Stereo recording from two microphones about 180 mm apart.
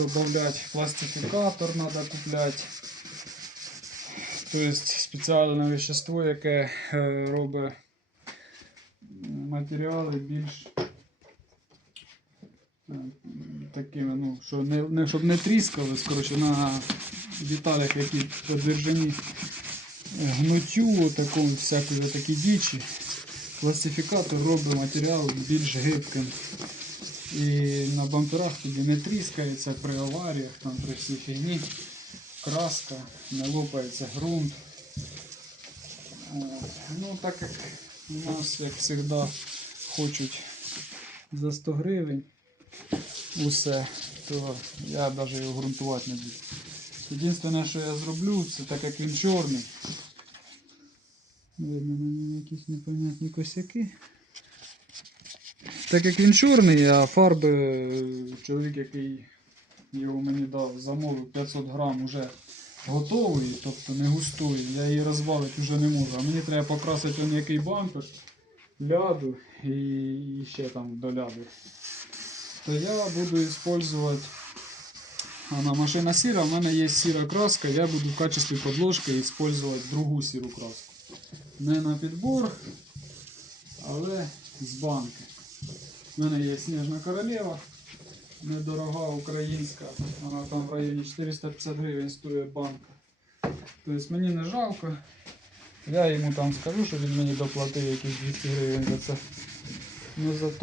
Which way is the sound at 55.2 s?
50° right (ahead or behind).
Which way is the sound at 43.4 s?
30° right (ahead or behind).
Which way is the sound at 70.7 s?
30° right (ahead or behind).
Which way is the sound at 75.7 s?
35° right (ahead or behind).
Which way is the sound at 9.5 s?
45° right (ahead or behind).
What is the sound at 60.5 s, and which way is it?
Speech, 50° right (ahead or behind).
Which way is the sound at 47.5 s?
25° right (ahead or behind).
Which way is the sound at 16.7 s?
10° right (ahead or behind).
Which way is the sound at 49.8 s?
25° right (ahead or behind).